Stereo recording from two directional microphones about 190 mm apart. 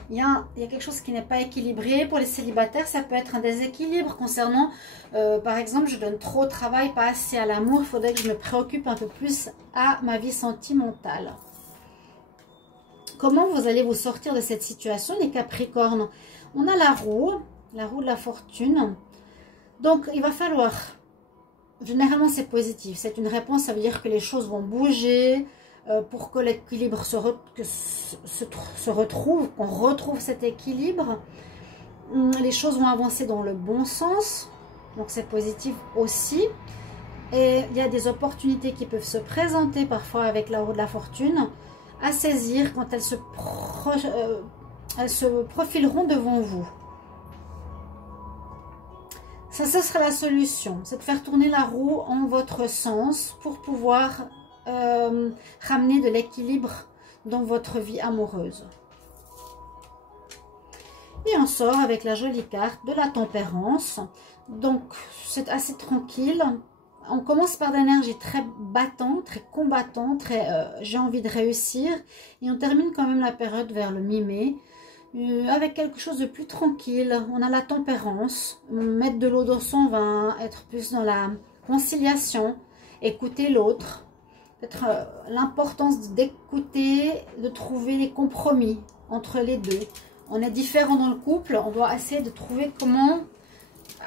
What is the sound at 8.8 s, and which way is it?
A woman's voice, 45° right (ahead or behind).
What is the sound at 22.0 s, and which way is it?
A woman's voice, 45° right (ahead or behind).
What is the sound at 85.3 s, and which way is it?
A woman's voice, 50° right (ahead or behind).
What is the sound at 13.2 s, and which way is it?
A woman's voice, 45° right (ahead or behind).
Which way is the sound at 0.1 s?
55° right (ahead or behind).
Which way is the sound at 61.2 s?
45° right (ahead or behind).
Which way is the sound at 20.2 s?
45° right (ahead or behind).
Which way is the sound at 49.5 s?
50° right (ahead or behind).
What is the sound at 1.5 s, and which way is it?
A woman's voice, 55° right (ahead or behind).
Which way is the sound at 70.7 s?
45° right (ahead or behind).